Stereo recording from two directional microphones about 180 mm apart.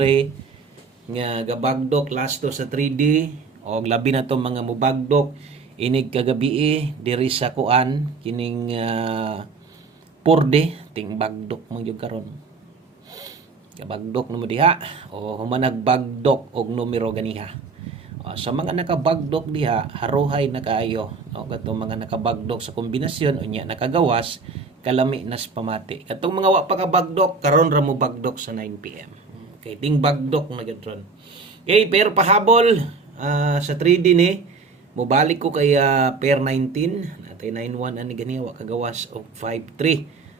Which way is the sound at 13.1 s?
20° right (ahead or behind).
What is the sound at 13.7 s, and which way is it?
Speech, 30° right (ahead or behind).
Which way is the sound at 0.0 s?
30° right (ahead or behind).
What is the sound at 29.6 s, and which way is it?
Speech, 30° right (ahead or behind).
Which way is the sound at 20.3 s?
30° right (ahead or behind).